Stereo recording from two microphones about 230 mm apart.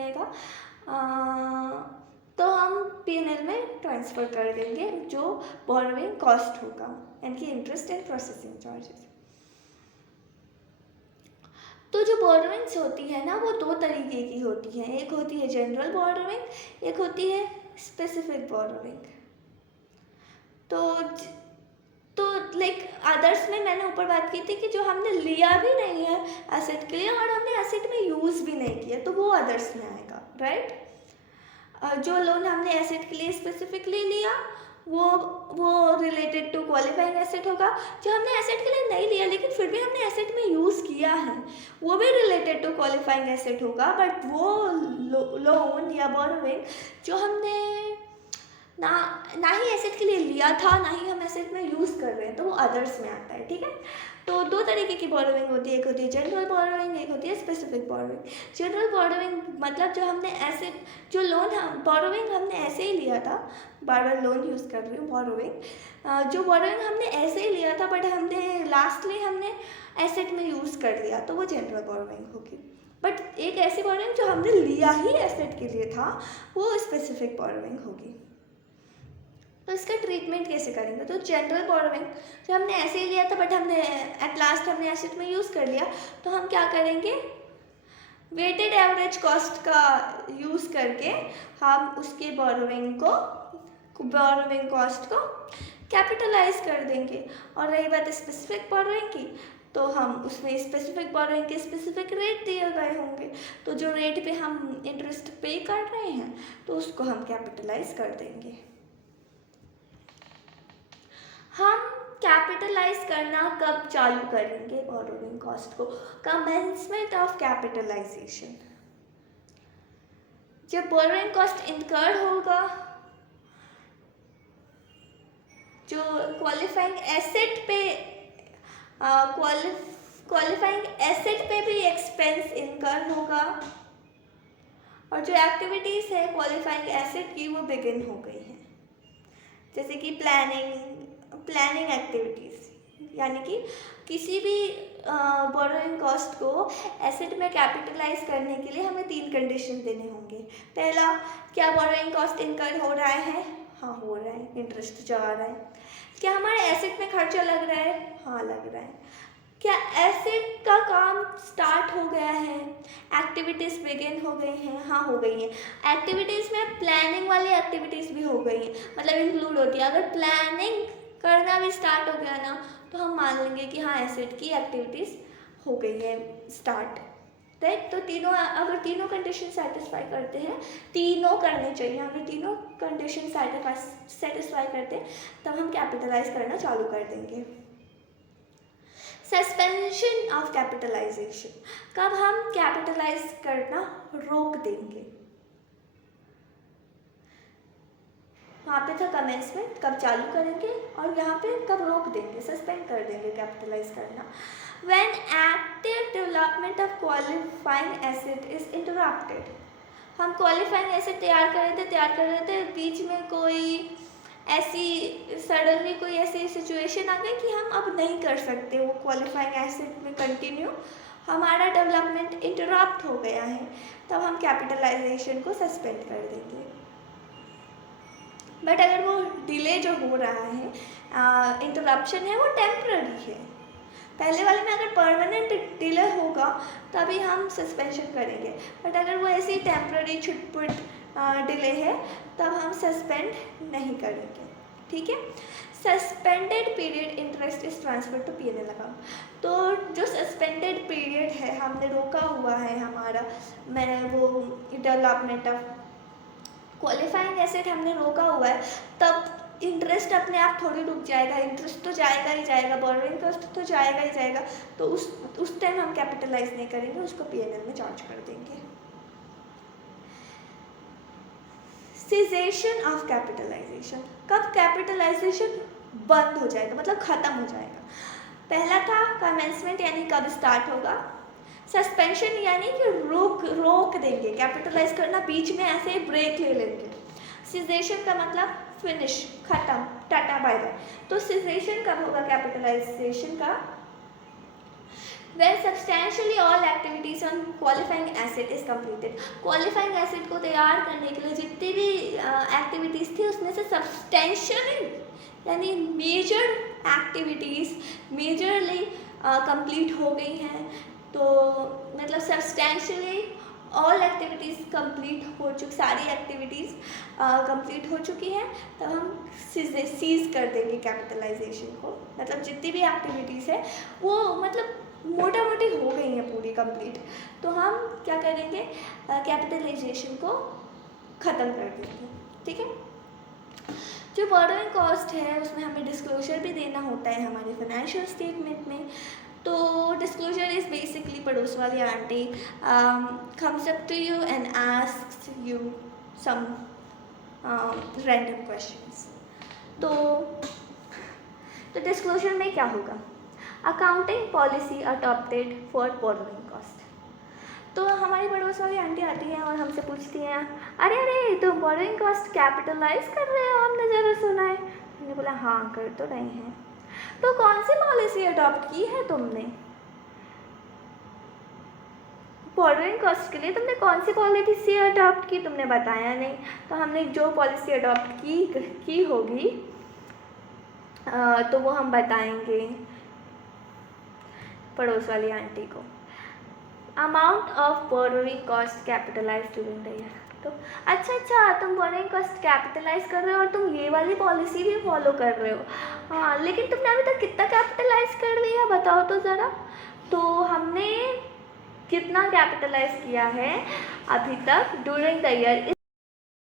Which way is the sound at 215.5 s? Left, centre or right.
Right.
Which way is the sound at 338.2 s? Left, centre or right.
Right.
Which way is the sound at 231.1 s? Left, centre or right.
Right.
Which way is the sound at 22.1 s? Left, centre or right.
Right.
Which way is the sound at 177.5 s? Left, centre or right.
Right.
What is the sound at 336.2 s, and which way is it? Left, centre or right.
A woman's voice, right.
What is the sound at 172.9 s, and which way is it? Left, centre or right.
A woman's voice, right.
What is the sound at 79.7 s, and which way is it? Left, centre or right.
A woman's voice, right.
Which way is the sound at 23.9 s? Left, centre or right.
Right.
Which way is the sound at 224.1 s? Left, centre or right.
Right.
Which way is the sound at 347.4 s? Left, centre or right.
Right.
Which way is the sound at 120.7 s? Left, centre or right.
Right.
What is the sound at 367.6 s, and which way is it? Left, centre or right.
A woman's voice, centre.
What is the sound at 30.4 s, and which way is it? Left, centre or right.
A woman's voice, right.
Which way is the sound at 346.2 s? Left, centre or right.
Right.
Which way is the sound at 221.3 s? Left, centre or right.
Right.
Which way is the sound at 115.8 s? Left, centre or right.
Right.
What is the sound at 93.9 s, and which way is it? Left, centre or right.
A woman's voice, right.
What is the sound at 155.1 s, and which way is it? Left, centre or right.
A woman's voice, right.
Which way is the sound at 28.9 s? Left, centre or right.
Right.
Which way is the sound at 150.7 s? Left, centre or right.
Right.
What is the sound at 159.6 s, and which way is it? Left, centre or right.
A woman's voice, right.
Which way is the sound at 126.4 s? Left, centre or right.
Right.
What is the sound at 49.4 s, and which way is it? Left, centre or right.
A woman's voice, right.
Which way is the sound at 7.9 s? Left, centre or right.
Right.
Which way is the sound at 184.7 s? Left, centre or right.
Right.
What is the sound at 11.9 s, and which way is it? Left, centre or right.
A woman's voice, right.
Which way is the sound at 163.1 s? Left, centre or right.
Right.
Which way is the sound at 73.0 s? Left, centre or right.
Right.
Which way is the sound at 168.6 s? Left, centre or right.
Right.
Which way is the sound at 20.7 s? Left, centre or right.
Right.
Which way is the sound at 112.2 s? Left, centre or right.
Right.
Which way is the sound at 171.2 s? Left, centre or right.
Right.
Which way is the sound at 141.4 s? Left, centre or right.
Right.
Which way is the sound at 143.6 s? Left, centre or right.
Right.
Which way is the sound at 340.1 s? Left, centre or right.
Right.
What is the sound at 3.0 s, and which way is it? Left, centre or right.
A woman's voice, right.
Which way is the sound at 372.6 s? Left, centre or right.
Centre.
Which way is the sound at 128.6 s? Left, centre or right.
Right.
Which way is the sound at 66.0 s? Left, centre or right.
Right.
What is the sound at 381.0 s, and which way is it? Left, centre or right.
A woman's voice, centre.